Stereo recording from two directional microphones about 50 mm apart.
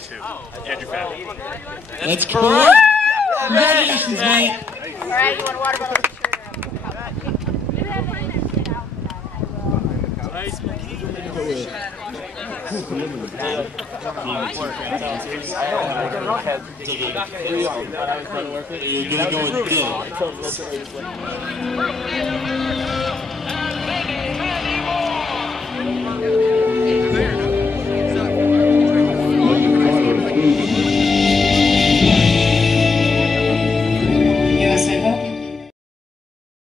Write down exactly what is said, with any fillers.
Two. Andrew Fadden. Let's go. Congratulations, mate. All right, you want a water bottle? You're gonna go with Bill.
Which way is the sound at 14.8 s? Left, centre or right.
Right.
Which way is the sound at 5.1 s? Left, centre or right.
Left.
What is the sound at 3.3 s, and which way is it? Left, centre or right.
Speech, right.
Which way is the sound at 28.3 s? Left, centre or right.
Right.